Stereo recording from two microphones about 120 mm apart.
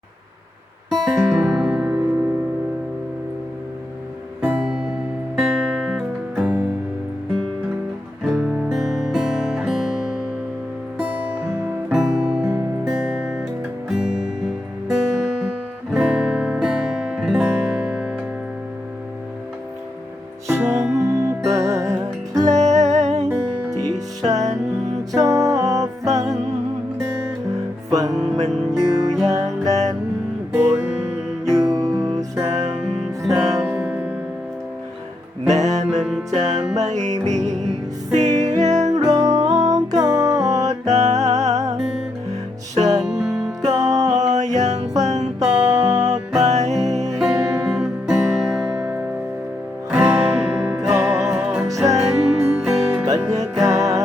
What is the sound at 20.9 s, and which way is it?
Music, 30° right (ahead or behind).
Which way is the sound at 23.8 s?
70° right (ahead or behind).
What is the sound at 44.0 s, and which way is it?
Music, 75° right (ahead or behind).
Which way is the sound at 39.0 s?
35° right (ahead or behind).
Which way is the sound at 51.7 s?
30° right (ahead or behind).